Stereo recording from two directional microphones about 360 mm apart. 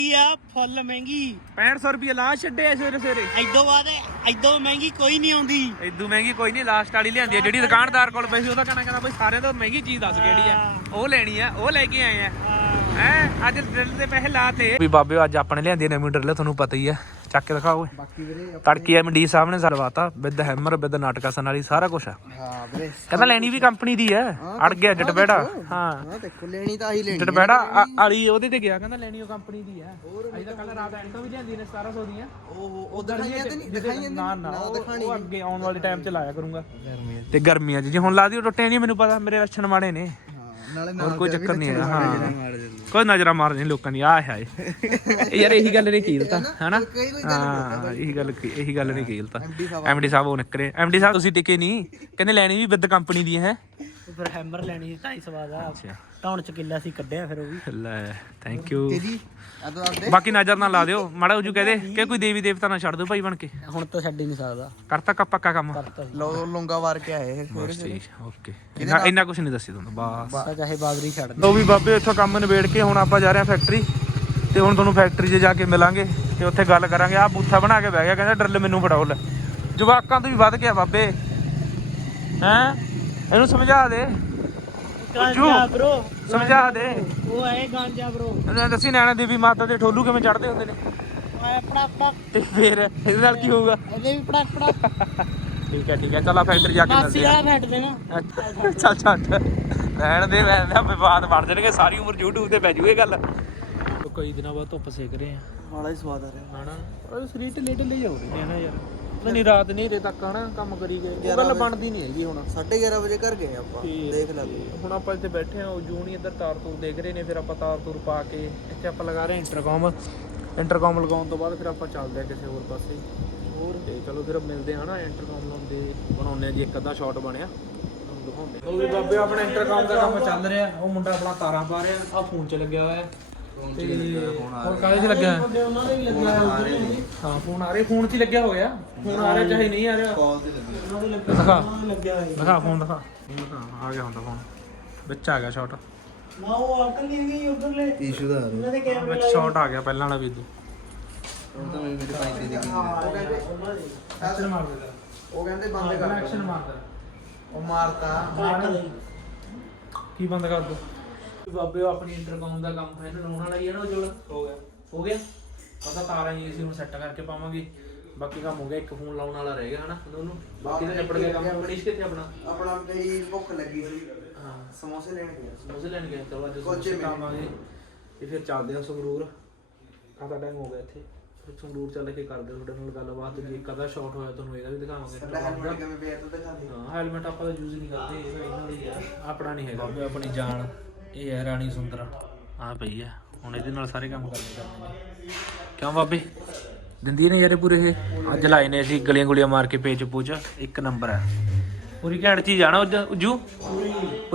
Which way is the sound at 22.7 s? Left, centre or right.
Centre.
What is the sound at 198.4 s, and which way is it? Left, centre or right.
A man's voice, centre.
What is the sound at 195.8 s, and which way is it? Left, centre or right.
A man's voice, centre.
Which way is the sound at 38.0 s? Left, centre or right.
Centre.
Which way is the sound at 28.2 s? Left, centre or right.
Left.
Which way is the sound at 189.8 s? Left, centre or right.
Centre.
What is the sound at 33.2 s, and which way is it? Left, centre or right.
Speech, centre.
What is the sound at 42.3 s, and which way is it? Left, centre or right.
Speech, left.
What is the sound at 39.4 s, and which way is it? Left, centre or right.
Speech, centre.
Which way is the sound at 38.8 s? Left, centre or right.
Left.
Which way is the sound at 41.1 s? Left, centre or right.
Centre.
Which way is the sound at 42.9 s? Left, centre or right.
Centre.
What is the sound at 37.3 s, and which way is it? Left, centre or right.
Speech, left.